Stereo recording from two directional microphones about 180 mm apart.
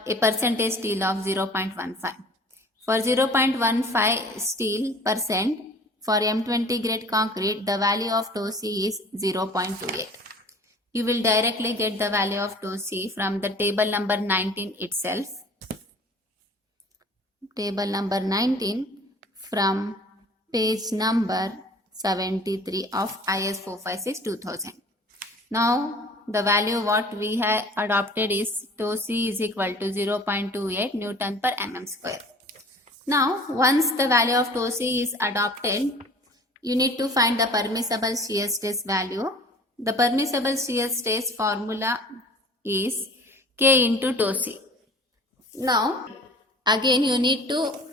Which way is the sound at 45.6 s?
20° right (ahead or behind).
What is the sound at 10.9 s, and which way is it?
Speech, 15° right (ahead or behind).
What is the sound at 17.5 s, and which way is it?
A woman's voice, 20° right (ahead or behind).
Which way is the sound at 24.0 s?
15° right (ahead or behind).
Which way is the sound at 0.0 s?
15° right (ahead or behind).